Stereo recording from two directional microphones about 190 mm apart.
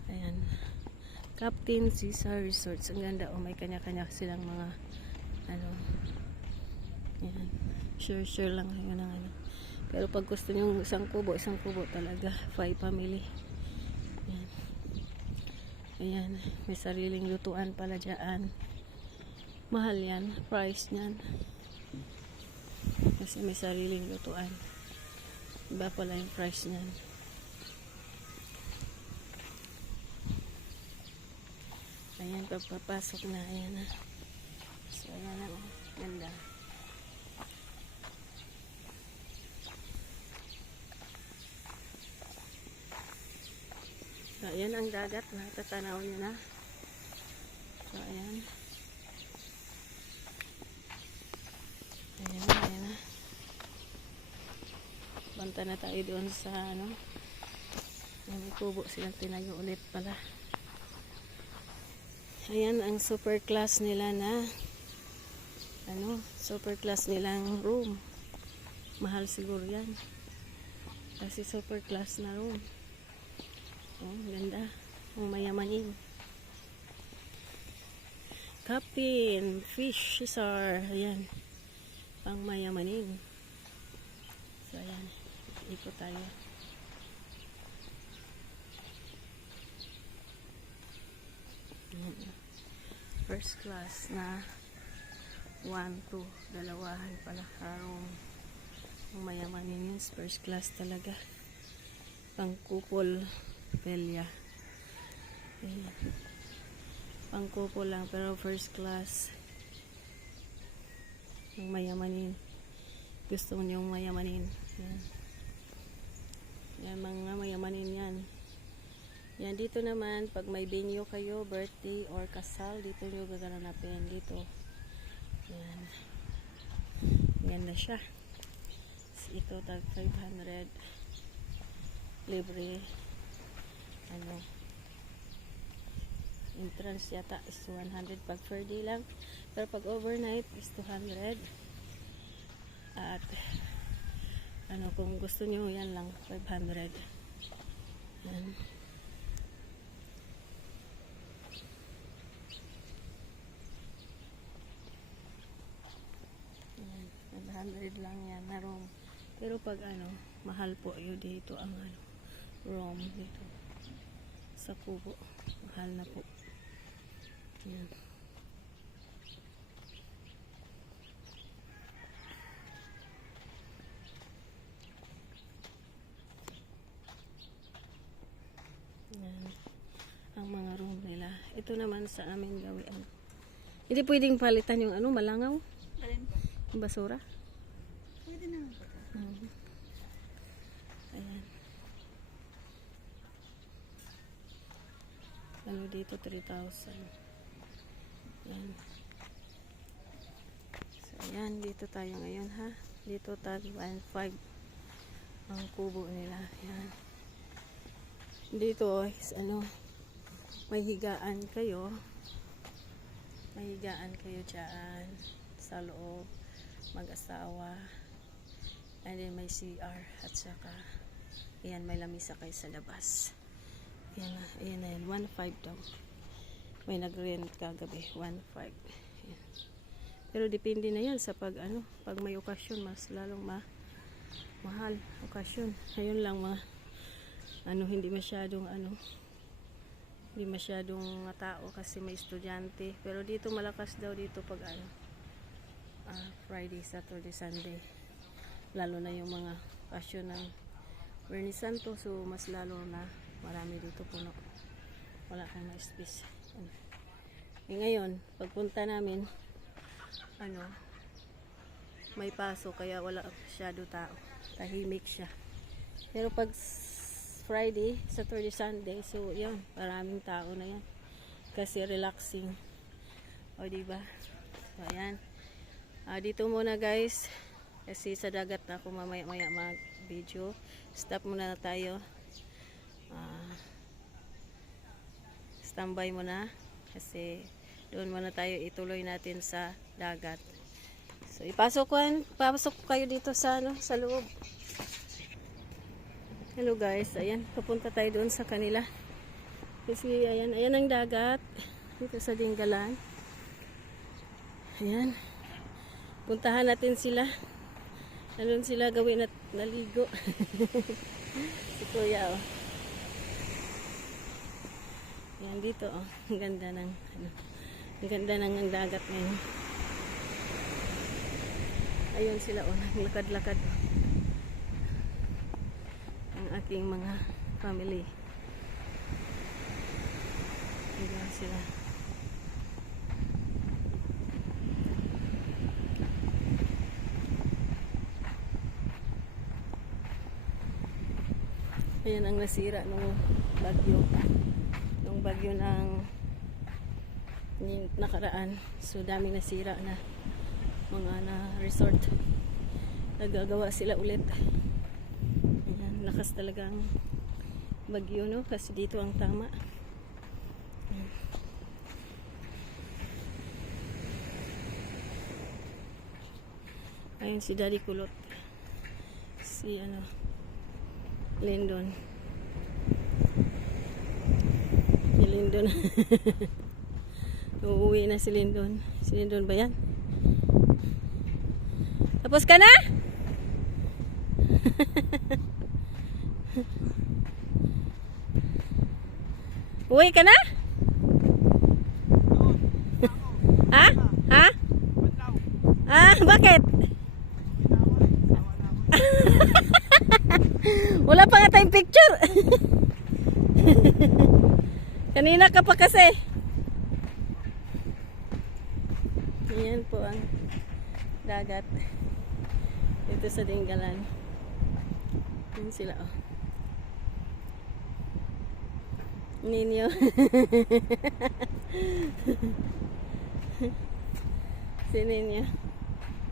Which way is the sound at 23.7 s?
35° right (ahead or behind).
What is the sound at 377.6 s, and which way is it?
Speech, 30° right (ahead or behind).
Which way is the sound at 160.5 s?
45° right (ahead or behind).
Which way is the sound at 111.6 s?
40° right (ahead or behind).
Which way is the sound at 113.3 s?
40° right (ahead or behind).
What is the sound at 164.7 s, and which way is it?
Speech, 40° right (ahead or behind).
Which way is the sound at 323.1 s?
10° right (ahead or behind).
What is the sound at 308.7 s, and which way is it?
Speech, 30° right (ahead or behind).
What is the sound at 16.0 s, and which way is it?
Speech, 30° right (ahead or behind).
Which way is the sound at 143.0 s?
35° right (ahead or behind).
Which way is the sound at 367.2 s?
40° right (ahead or behind).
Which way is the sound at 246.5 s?
10° right (ahead or behind).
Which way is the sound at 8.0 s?
35° right (ahead or behind).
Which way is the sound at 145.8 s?
20° right (ahead or behind).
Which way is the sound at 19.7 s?
30° right (ahead or behind).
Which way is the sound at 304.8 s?
25° right (ahead or behind).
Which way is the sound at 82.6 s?
40° right (ahead or behind).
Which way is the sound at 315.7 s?
30° right (ahead or behind).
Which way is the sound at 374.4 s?
35° right (ahead or behind).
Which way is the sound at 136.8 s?
30° right (ahead or behind).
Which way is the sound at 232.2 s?
10° right (ahead or behind).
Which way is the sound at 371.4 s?
45° right (ahead or behind).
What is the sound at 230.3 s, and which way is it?
Speech, 10° left (ahead or behind).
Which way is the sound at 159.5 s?
45° right (ahead or behind).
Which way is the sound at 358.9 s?
35° right (ahead or behind).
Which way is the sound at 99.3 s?
25° right (ahead or behind).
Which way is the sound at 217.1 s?
5° left (ahead or behind).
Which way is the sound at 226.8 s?
10° left (ahead or behind).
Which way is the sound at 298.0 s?
10° right (ahead or behind).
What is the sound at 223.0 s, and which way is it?
Speech, centre (ahead or behind).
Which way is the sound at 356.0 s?
40° right (ahead or behind).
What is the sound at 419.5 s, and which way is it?
Speech, 25° right (ahead or behind).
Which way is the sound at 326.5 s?
10° right (ahead or behind).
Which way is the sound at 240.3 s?
30° right (ahead or behind).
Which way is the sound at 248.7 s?
20° right (ahead or behind).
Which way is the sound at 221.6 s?
5° left (ahead or behind).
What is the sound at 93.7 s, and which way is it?
Speech, centre (ahead or behind).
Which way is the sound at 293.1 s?
15° right (ahead or behind).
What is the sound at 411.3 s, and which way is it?
Speech, 15° right (ahead or behind).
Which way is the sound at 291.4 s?
15° right (ahead or behind).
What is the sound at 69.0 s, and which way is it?
Speech, 40° right (ahead or behind).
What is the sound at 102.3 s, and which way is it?
Speech, 50° right (ahead or behind).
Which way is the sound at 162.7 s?
35° right (ahead or behind).